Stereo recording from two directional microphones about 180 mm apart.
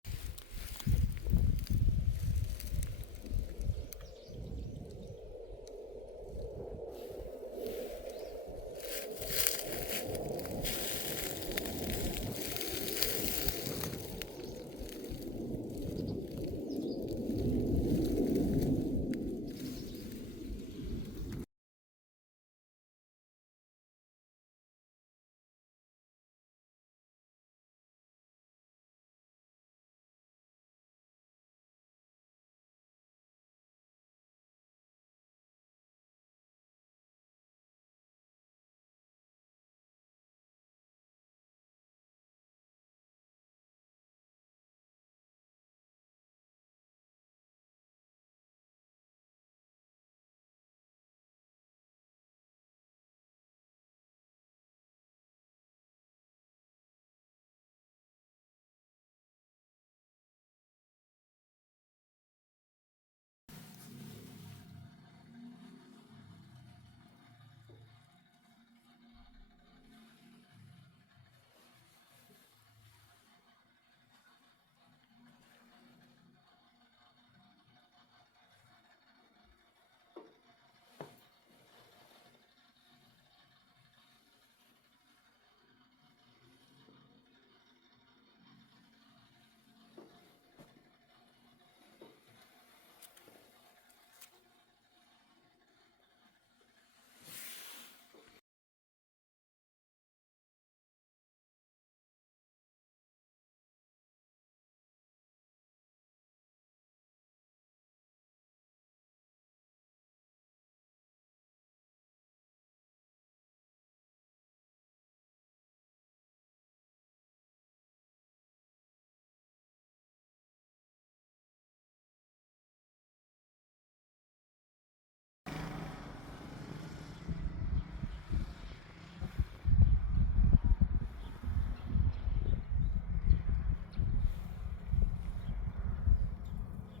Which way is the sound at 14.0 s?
60° left (ahead or behind).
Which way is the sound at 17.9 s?
65° left (ahead or behind).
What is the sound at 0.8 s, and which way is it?
Walk, 35° left (ahead or behind).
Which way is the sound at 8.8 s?
50° left (ahead or behind).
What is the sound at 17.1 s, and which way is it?
Bird, 65° left (ahead or behind).